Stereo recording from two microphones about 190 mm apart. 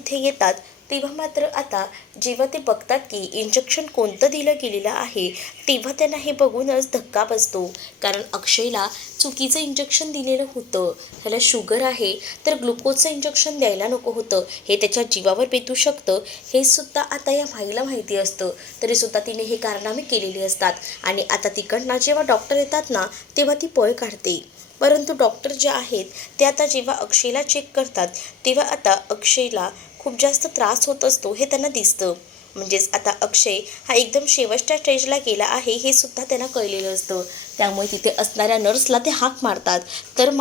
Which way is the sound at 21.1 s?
15° left (ahead or behind).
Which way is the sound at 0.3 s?
10° right (ahead or behind).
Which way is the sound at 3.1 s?
40° left (ahead or behind).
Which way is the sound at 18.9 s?
15° right (ahead or behind).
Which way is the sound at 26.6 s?
5° left (ahead or behind).